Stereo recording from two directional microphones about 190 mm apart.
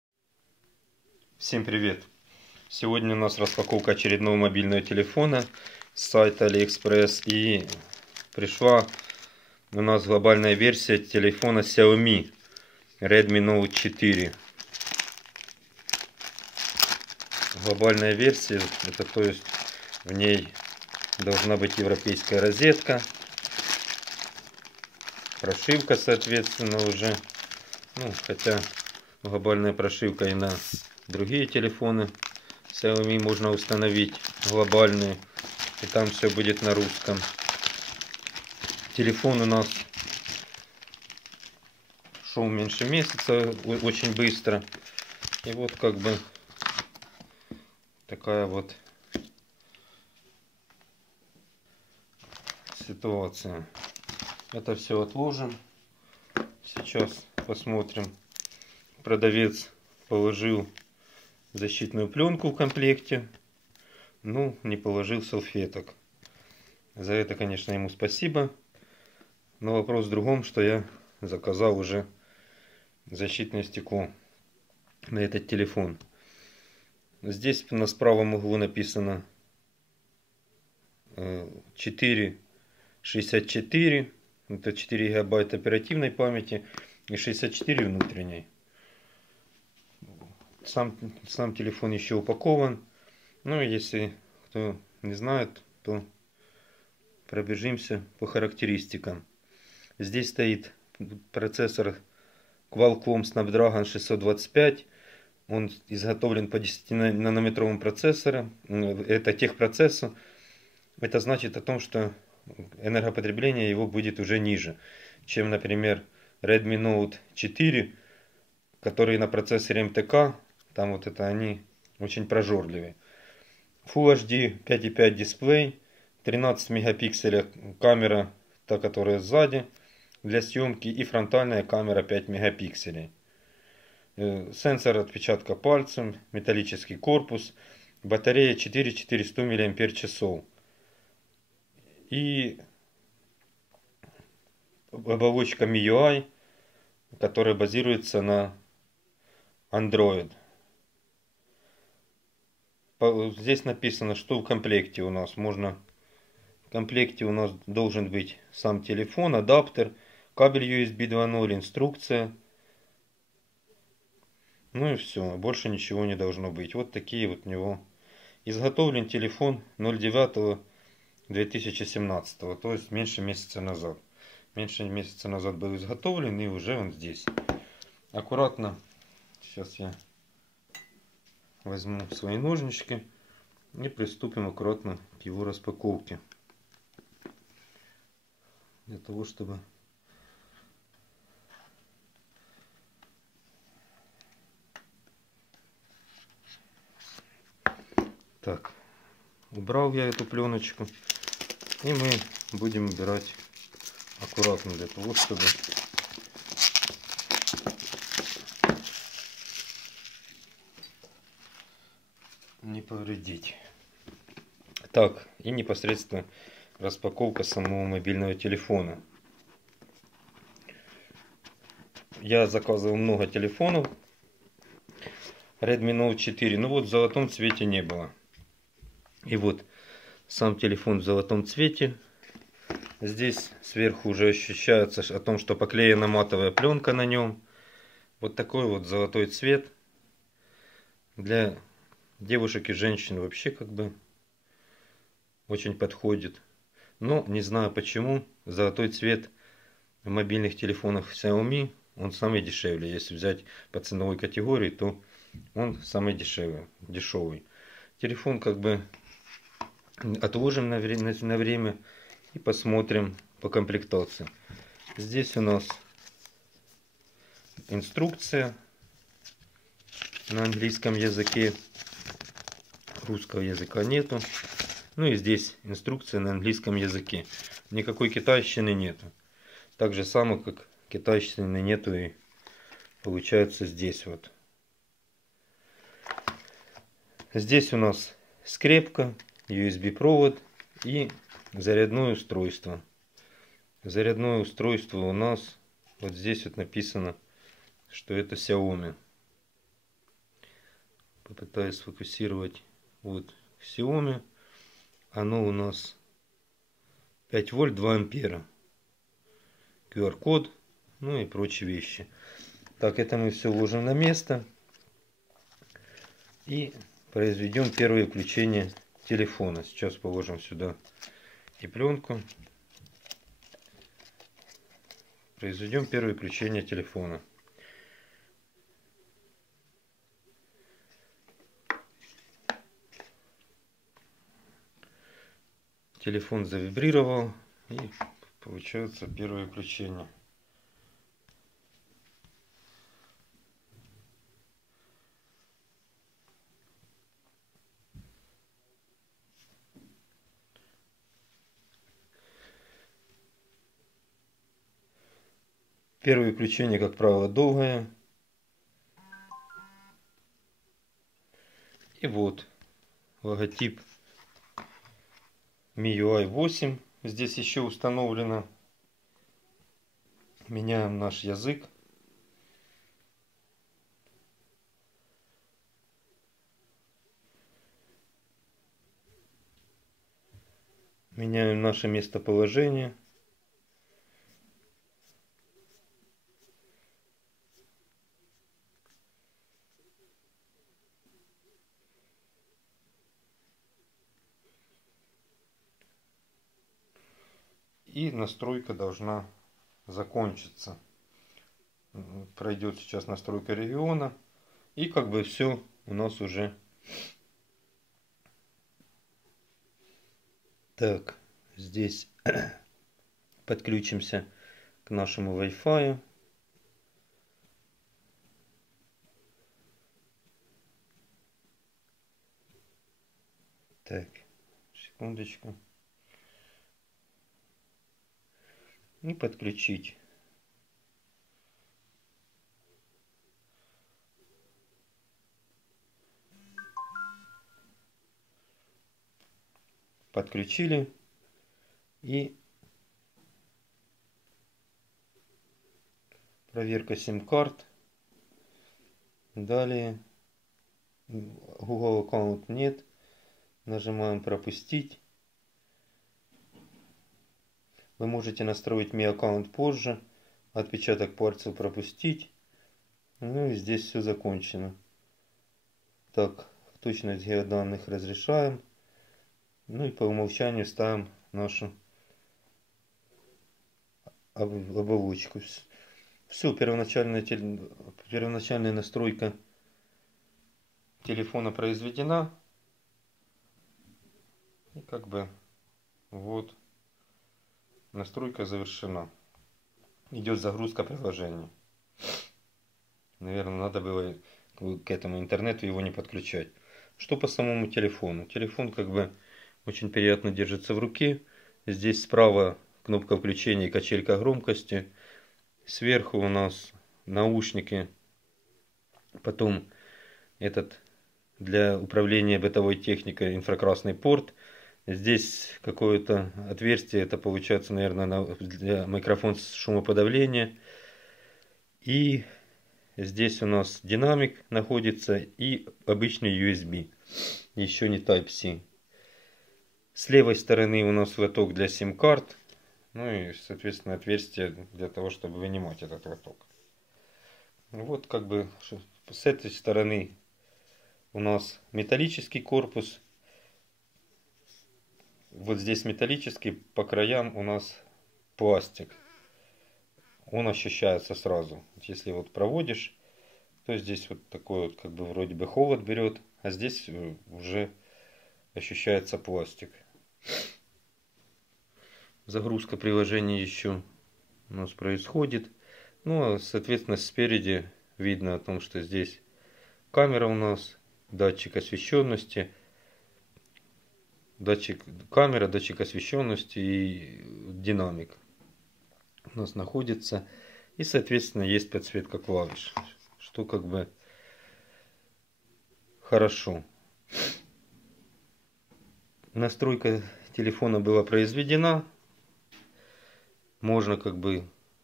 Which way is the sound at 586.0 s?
5° left (ahead or behind).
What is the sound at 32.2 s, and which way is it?
Crumpling, 10° left (ahead or behind).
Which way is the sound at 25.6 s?
10° left (ahead or behind).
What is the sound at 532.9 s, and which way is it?
Speech, 5° right (ahead or behind).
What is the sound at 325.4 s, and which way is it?
Speech, 5° left (ahead or behind).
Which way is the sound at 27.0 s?
5° left (ahead or behind).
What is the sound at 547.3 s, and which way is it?
Speech, 5° left (ahead or behind).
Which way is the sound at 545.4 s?
5° left (ahead or behind).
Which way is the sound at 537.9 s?
5° left (ahead or behind).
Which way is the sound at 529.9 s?
10° left (ahead or behind).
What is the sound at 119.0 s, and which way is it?
Speech, 5° left (ahead or behind).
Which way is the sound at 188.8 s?
20° left (ahead or behind).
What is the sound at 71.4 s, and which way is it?
Speech, centre (ahead or behind).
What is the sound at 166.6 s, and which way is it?
Speech, 5° left (ahead or behind).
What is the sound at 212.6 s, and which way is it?
Speech, 15° left (ahead or behind).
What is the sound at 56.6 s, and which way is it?
Speech, 10° left (ahead or behind).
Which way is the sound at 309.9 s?
5° left (ahead or behind).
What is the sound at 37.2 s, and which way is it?
Crumpling, 30° left (ahead or behind).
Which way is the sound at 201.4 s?
5° left (ahead or behind).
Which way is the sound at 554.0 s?
10° left (ahead or behind).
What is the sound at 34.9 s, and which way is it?
Speech, 5° left (ahead or behind).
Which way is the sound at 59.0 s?
5° left (ahead or behind).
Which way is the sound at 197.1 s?
5° left (ahead or behind).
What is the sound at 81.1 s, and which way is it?
Speech, centre (ahead or behind).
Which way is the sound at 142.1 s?
5° left (ahead or behind).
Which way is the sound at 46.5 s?
20° left (ahead or behind).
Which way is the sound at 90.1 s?
10° left (ahead or behind).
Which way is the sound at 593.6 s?
Centre (ahead or behind).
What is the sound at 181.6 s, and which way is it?
Speech, 15° left (ahead or behind).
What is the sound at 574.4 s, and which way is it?
Speech, centre (ahead or behind).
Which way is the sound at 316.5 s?
10° left (ahead or behind).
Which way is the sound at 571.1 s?
5° left (ahead or behind).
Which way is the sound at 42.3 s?
10° left (ahead or behind).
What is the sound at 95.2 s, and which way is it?
Speech, 5° left (ahead or behind).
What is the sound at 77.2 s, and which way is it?
Speech, 5° left (ahead or behind).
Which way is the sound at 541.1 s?
5° left (ahead or behind).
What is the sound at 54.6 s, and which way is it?
Speech, 10° left (ahead or behind).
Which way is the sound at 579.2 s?
15° left (ahead or behind).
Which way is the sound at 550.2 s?
5° left (ahead or behind).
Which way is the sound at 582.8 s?
Centre (ahead or behind).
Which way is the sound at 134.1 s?
5° left (ahead or behind).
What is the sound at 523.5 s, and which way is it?
Speech, 5° left (ahead or behind).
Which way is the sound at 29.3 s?
5° right (ahead or behind).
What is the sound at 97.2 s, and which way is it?
Speech, 5° left (ahead or behind).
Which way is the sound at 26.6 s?
25° left (ahead or behind).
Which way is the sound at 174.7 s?
5° left (ahead or behind).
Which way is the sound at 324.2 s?
15° left (ahead or behind).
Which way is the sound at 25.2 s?
25° left (ahead or behind).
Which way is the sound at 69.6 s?
5° left (ahead or behind).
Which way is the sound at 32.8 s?
10° right (ahead or behind).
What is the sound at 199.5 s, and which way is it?
Speech, 15° left (ahead or behind).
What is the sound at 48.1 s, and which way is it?
Speech, 10° left (ahead or behind).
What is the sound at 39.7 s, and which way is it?
Crumpling, 45° left (ahead or behind).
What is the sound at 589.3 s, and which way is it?
Speech, 10° left (ahead or behind).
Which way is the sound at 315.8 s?
10° left (ahead or behind).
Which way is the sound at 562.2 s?
5° left (ahead or behind).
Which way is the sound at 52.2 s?
5° left (ahead or behind).